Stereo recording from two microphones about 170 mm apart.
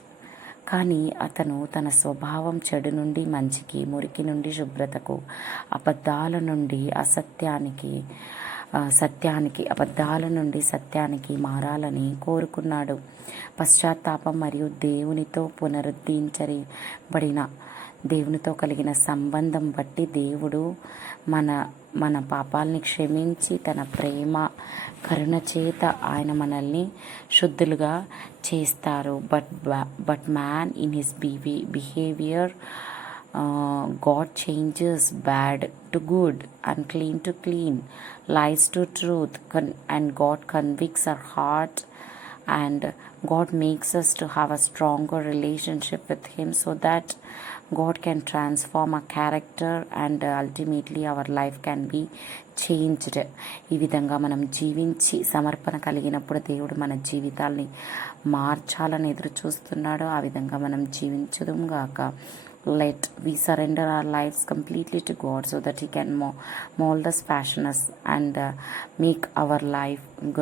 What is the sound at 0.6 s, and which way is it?
Speech, 15° left (ahead or behind).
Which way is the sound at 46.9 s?
10° left (ahead or behind).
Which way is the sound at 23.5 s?
15° left (ahead or behind).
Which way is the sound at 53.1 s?
15° left (ahead or behind).